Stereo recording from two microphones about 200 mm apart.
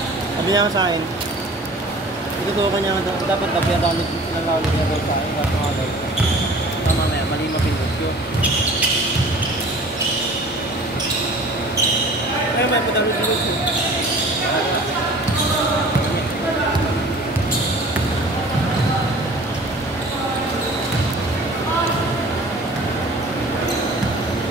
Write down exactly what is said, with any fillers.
Sabi niya sa akin, itutukan niya dapat dapat ako nito silang lalo niya daw sa akin. Dapat mga daw. Tama na yan, mali mapindot yun. Kaya may padalo sa luso.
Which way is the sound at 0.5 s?
20° right (ahead or behind).